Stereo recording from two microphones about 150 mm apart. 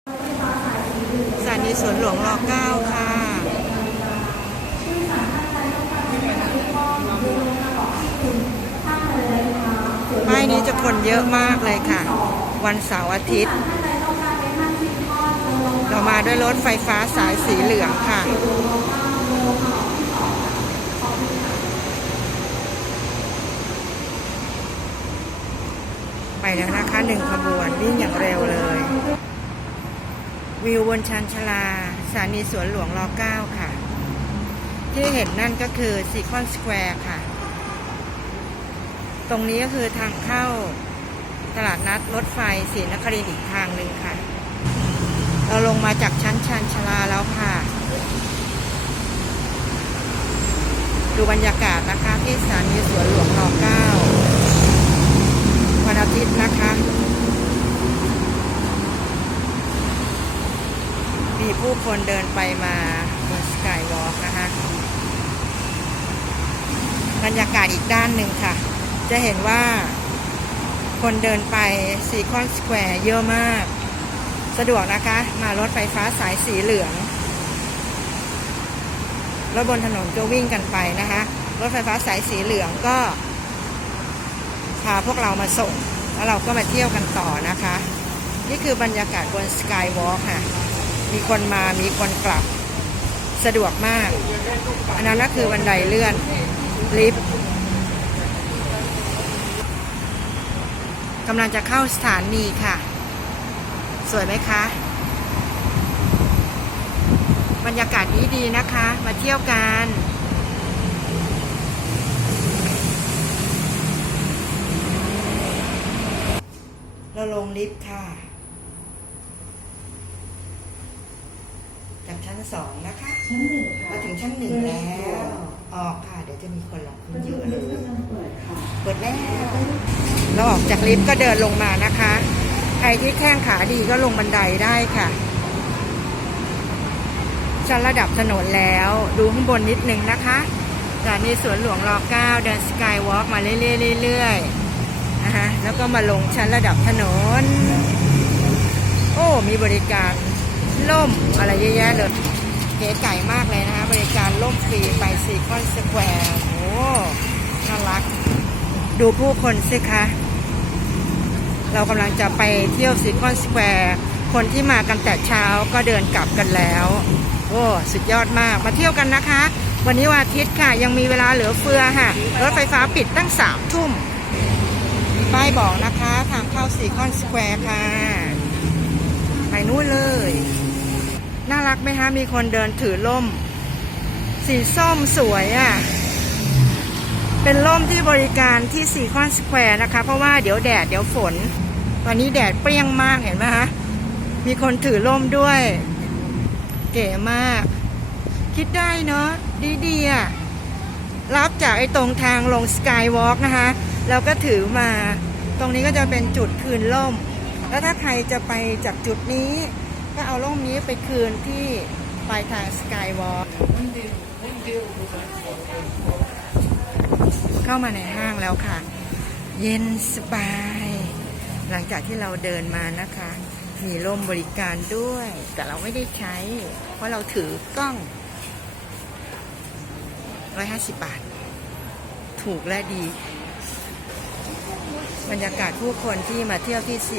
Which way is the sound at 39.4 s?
10° right (ahead or behind).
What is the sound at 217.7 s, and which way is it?
Speech, 10° left (ahead or behind).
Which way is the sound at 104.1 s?
Centre (ahead or behind).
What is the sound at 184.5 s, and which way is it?
Speech, 5° left (ahead or behind).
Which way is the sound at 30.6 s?
10° left (ahead or behind).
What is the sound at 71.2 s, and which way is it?
Speech, 5° right (ahead or behind).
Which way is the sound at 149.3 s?
10° left (ahead or behind).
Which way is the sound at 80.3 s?
5° left (ahead or behind).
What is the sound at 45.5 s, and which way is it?
Speech, centre (ahead or behind).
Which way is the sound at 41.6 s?
5° right (ahead or behind).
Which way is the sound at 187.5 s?
10° left (ahead or behind).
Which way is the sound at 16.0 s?
Centre (ahead or behind).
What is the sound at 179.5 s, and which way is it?
Speech, 20° left (ahead or behind).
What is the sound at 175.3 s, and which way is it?
Speech, centre (ahead or behind).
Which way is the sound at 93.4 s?
5° left (ahead or behind).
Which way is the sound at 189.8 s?
5° left (ahead or behind).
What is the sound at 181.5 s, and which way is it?
Speech, 10° left (ahead or behind).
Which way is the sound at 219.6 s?
Centre (ahead or behind).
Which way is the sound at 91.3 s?
Centre (ahead or behind).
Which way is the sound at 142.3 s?
5° left (ahead or behind).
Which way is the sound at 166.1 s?
5° left (ahead or behind).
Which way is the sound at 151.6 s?
5° left (ahead or behind).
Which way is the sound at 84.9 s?
5° left (ahead or behind).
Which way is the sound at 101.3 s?
Centre (ahead or behind).